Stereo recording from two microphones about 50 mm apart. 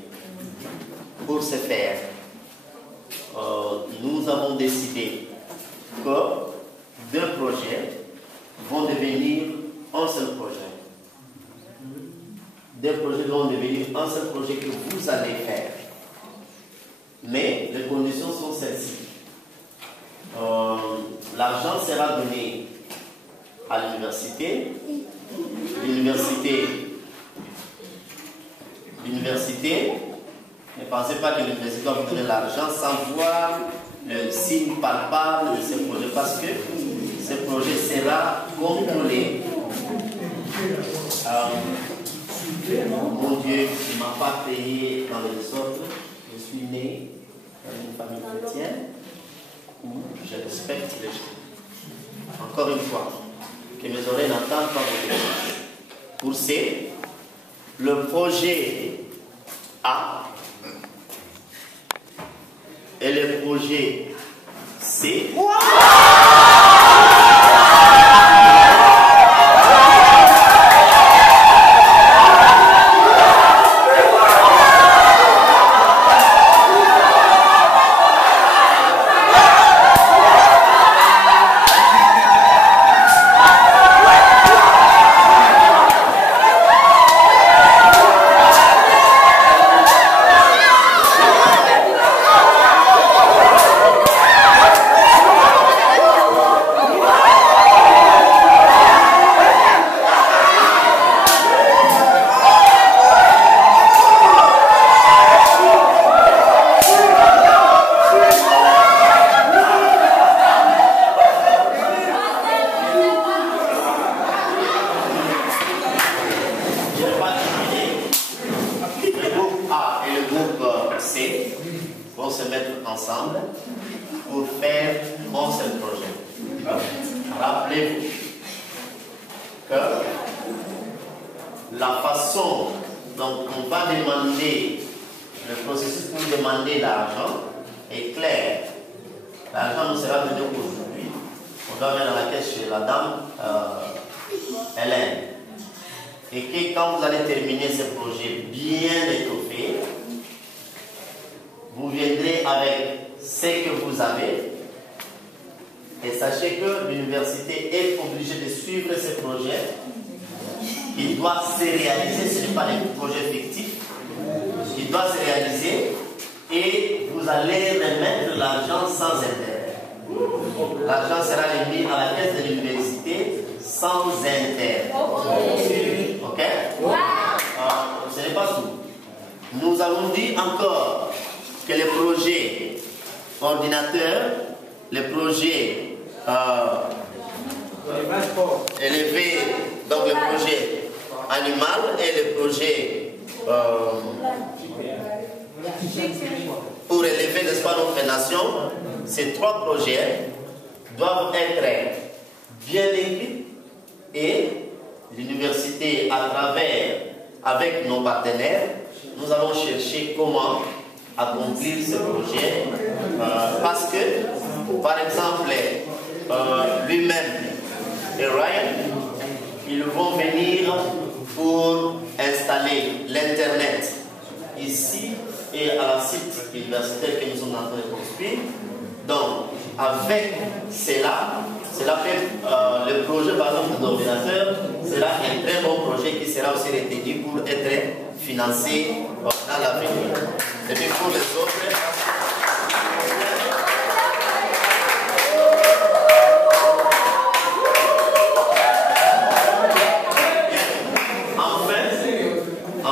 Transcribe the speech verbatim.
Pour ce faire, euh, nous avons décidé que deux projets vont devenir un seul projet. Deux projets vont devenir un seul projet que vous allez faire. Mais les conditions sont celles-ci. Euh, L'argent sera donné à l'université. L'université, l'université, ne pensez pas que l'université va vous donner l'argent sans voir le signe palpable de ce projet, parce que ce projet sera contrôlé. Euh, mon Dieu ne m'a pas payé dans le désordre. Je suis né dans une famille chrétienne où je respecte les gens. Encore une fois, que mes oreilles n'entendent pas vos choses. Pour C, le projet A et le projet C. Wow!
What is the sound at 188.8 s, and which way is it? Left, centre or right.
Speech, centre.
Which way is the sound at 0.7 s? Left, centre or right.
Centre.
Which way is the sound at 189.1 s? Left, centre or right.
Centre.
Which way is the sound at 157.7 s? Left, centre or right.
Centre.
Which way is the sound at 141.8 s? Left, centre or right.
Centre.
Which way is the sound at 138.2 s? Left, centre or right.
Centre.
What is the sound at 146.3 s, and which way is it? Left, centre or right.
A man's voice, centre.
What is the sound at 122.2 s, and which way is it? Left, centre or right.
A man's voice, centre.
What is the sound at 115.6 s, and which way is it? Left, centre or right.
Music, centre.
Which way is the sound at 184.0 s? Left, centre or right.
Right.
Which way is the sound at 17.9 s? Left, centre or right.
Right.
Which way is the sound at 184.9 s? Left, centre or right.
Right.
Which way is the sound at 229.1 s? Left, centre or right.
Centre.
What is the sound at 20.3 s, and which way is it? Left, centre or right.
Mantra, right.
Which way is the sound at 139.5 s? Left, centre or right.
Centre.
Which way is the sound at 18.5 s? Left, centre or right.
Right.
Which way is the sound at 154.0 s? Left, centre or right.
Right.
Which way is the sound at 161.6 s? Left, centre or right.
Centre.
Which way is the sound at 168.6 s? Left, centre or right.
Centre.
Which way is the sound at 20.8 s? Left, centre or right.
Centre.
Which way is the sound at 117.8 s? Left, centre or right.
Centre.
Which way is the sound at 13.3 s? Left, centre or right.
Centre.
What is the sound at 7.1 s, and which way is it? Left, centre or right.
A man's voice, right.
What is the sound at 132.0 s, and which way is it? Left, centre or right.
A man's voice, right.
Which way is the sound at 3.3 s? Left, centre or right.
Centre.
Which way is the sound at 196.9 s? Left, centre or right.
Centre.